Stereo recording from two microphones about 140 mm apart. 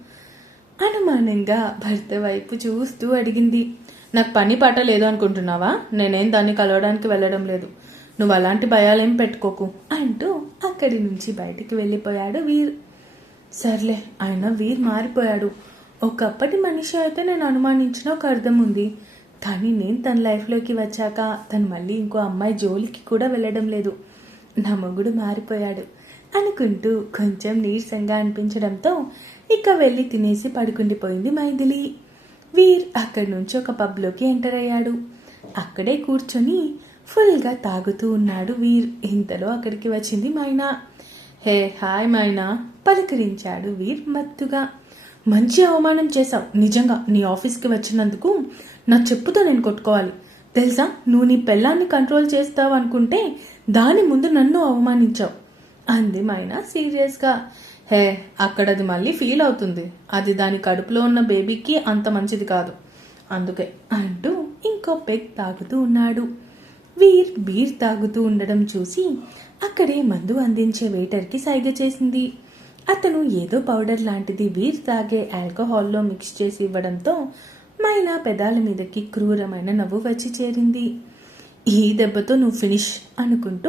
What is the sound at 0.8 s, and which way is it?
A woman's voice, 20° right (ahead or behind).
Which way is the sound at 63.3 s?
25° right (ahead or behind).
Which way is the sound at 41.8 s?
30° right (ahead or behind).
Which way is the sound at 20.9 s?
20° right (ahead or behind).